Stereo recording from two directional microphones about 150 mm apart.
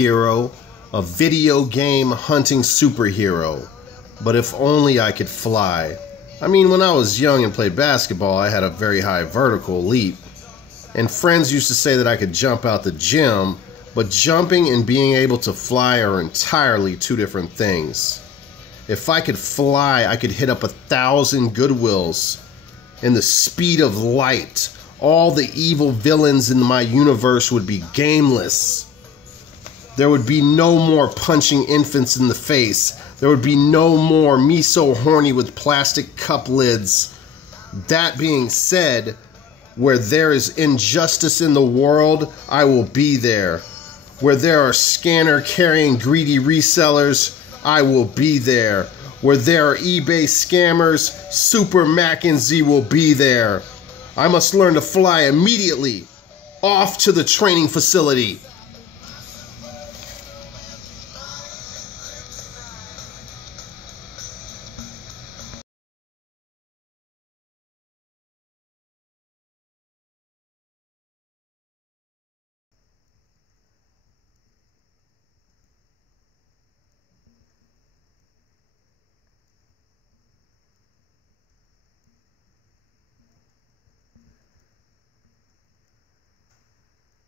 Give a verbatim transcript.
hero, a video game hunting superhero. But if only I could fly. I mean, when I was young and played basketball, I had a very high vertical leap. And friends used to say that I could jump out the gym, but jumping and being able to fly are entirely two different things. If I could fly, I could hit up a thousand Goodwills in the speed of light. All the evil villains in my universe would be gameless. There would be no more punching infants in the face. There would be no more me so horny with plastic cup lids. That being said, where there is injustice in the world, I will be there. Where there are scanner-carrying greedy resellers, I will be there. Where there are eBay scammers, Super Mackenzie will be there. I must learn to fly immediately. Off to the training facility.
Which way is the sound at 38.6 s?
15° left (ahead or behind).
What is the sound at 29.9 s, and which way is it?
Speech, 20° left (ahead or behind).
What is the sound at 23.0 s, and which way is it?
Speech, 20° left (ahead or behind).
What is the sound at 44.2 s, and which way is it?
Speech, 15° left (ahead or behind).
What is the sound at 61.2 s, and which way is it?
Music, 25° left (ahead or behind).